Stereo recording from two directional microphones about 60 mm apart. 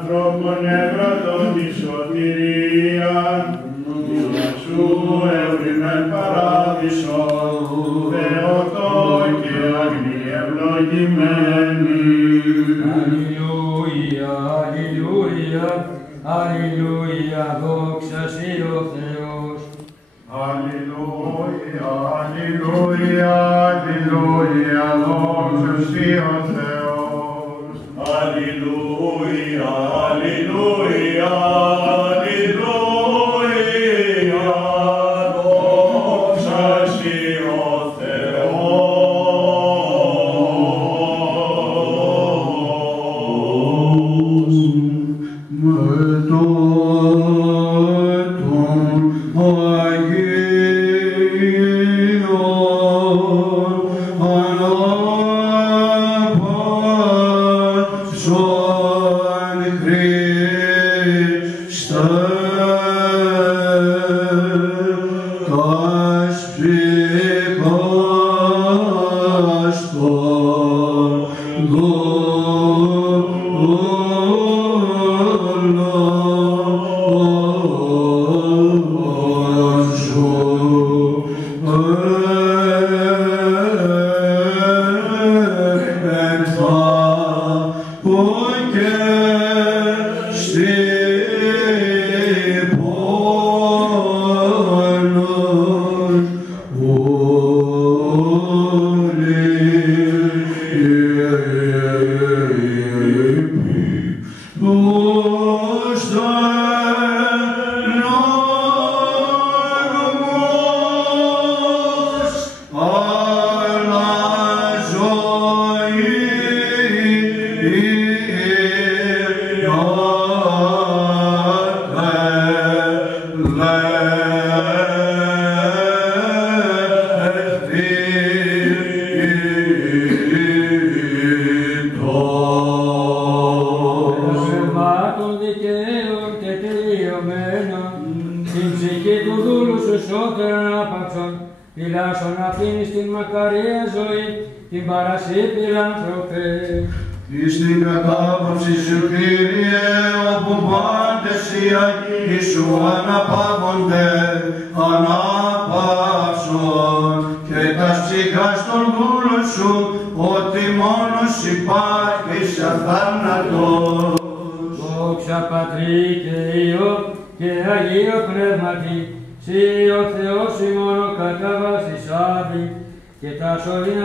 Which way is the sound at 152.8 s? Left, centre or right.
Centre.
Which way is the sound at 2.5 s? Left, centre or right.
Centre.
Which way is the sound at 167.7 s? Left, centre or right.
Right.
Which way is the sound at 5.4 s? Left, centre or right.
Centre.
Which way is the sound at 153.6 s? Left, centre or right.
Left.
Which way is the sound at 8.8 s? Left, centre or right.
Centre.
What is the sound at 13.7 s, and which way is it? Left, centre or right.
Mantra, centre.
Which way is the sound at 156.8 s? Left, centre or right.
Centre.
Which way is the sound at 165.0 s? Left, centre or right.
Right.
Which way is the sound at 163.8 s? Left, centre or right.
Centre.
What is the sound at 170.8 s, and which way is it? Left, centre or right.
Mantra, right.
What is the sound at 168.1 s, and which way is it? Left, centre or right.
Speech, centre.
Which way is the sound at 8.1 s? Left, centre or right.
Centre.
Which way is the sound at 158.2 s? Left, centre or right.
Centre.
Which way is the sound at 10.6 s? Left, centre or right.
Centre.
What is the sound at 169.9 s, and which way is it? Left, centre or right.
Speech, centre.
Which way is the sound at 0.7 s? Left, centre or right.
Centre.